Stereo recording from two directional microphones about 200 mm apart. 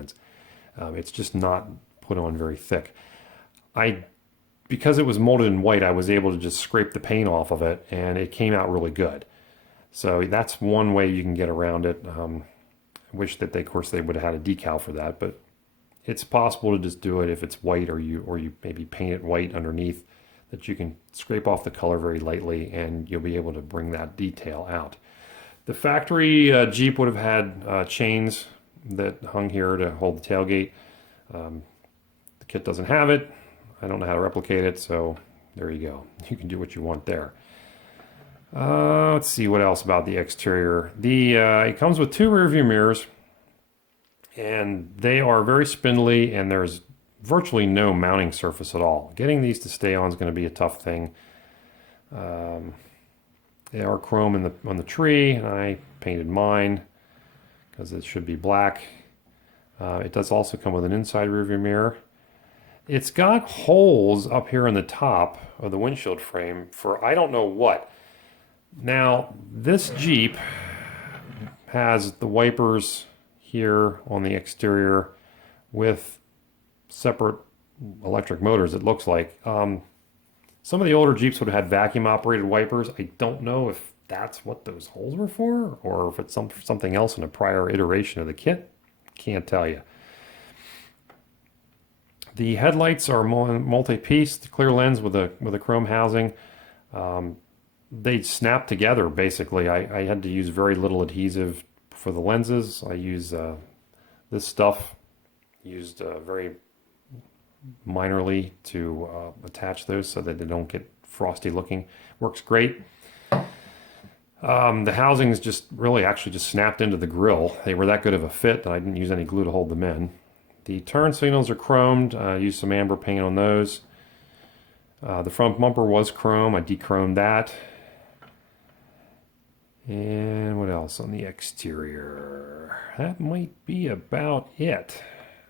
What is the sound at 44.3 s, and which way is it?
Speech, 40° left (ahead or behind).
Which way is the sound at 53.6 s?
45° left (ahead or behind).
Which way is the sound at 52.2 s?
40° left (ahead or behind).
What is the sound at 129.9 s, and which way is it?
Speech, 40° left (ahead or behind).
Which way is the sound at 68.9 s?
45° left (ahead or behind).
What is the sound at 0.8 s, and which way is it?
Speech, 40° left (ahead or behind).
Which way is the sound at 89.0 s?
45° left (ahead or behind).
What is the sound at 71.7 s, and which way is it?
Speech, 40° left (ahead or behind).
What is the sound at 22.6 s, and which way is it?
Speech, 40° left (ahead or behind).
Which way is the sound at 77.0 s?
40° left (ahead or behind).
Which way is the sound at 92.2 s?
45° left (ahead or behind).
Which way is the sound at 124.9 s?
40° left (ahead or behind).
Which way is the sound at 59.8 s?
40° left (ahead or behind).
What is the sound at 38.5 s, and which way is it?
Speech, 40° left (ahead or behind).